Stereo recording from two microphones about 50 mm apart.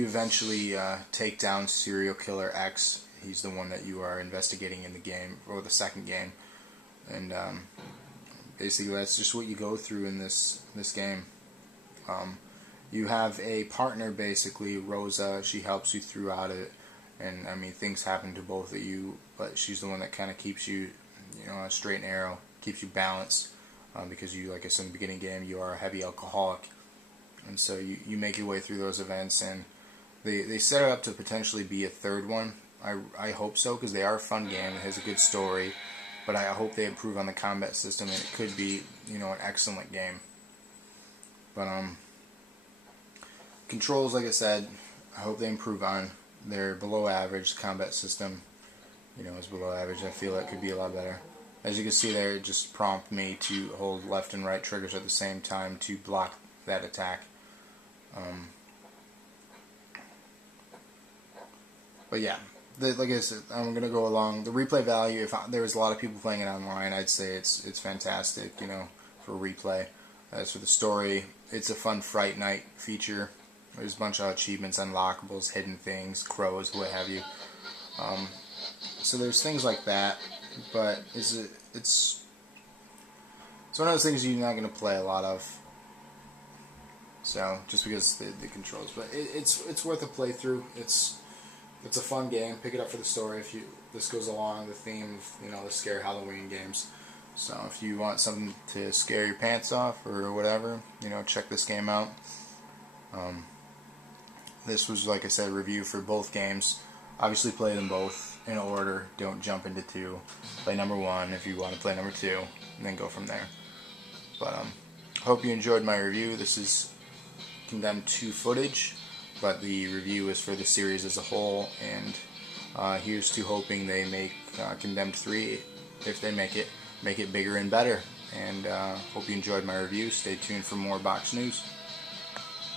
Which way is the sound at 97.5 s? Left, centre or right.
Right.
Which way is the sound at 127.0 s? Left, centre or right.
Right.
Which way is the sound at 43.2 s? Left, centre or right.
Right.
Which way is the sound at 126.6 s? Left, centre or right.
Right.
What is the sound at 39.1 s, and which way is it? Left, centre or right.
Speech, right.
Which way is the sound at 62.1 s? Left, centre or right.
Right.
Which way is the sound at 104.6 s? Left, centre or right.
Right.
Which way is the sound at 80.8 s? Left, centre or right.
Right.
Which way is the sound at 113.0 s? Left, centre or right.
Right.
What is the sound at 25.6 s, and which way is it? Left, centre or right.
Speech, right.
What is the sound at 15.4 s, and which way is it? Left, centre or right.
Speech, right.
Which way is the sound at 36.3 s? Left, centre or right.
Right.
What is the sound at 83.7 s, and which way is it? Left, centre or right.
Speech, right.